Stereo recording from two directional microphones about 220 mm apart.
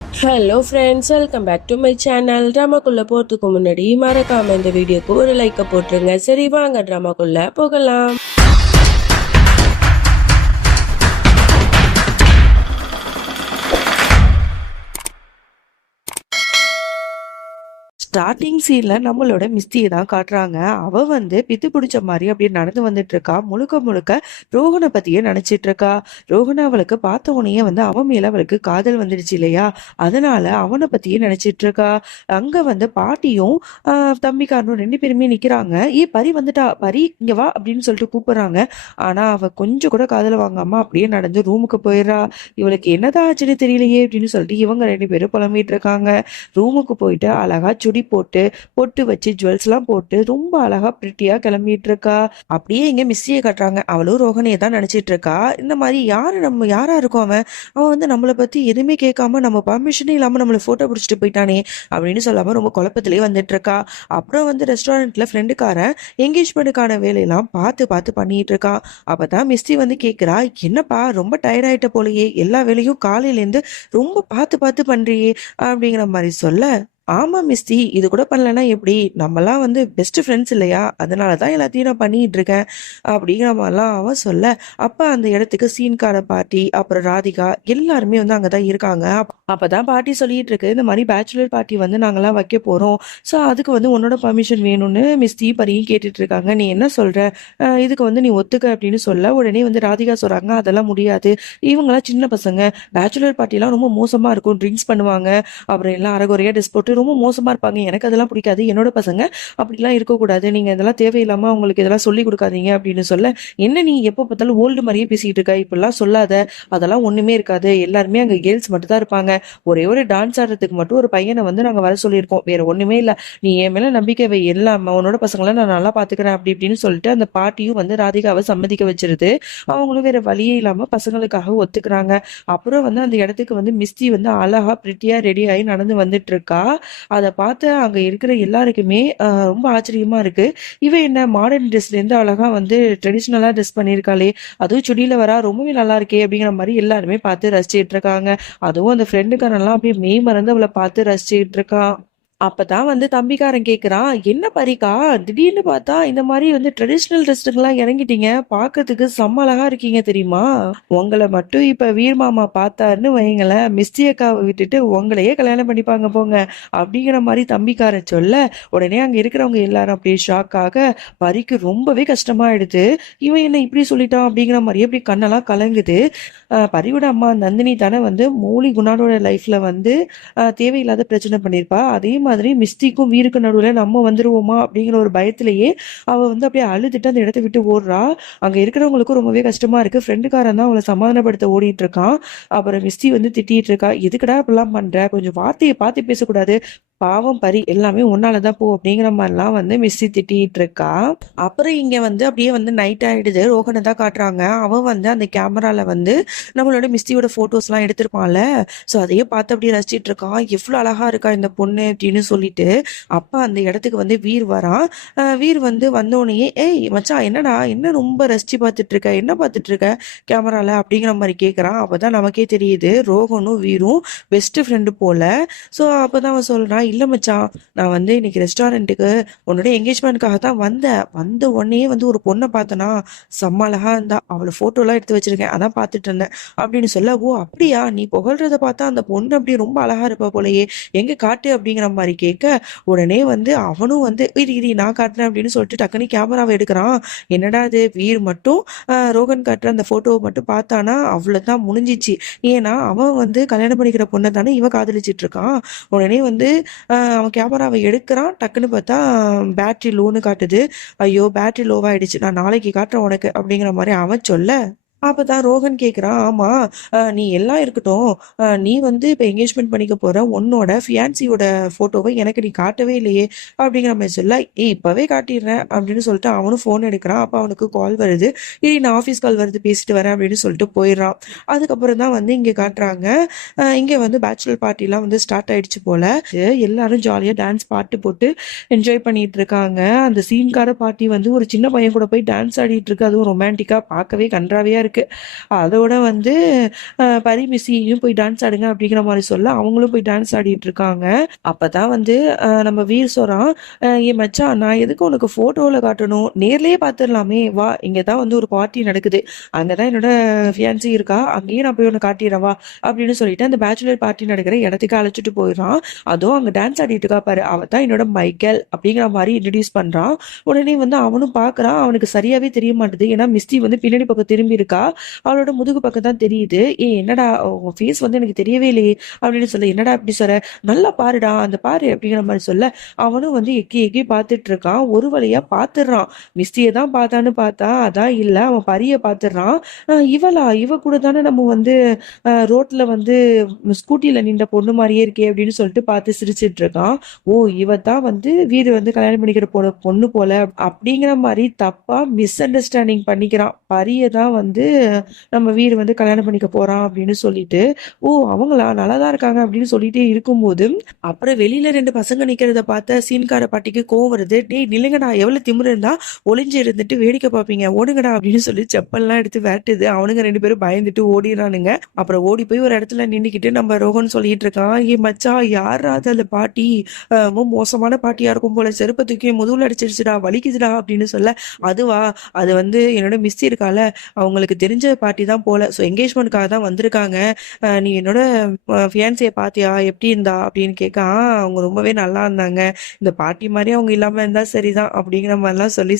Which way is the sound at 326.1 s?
40° left (ahead or behind).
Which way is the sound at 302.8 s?
45° left (ahead or behind).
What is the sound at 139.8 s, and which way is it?
Speech, 45° left (ahead or behind).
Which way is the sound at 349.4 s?
35° left (ahead or behind).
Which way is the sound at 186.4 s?
35° left (ahead or behind).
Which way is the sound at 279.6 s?
40° left (ahead or behind).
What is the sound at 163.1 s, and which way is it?
Speech, 45° left (ahead or behind).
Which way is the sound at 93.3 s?
45° left (ahead or behind).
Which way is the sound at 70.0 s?
45° left (ahead or behind).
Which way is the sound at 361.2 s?
50° left (ahead or behind).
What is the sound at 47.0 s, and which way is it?
Speech, 45° left (ahead or behind).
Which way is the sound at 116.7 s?
40° left (ahead or behind).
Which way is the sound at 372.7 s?
45° left (ahead or behind).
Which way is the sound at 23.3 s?
45° left (ahead or behind).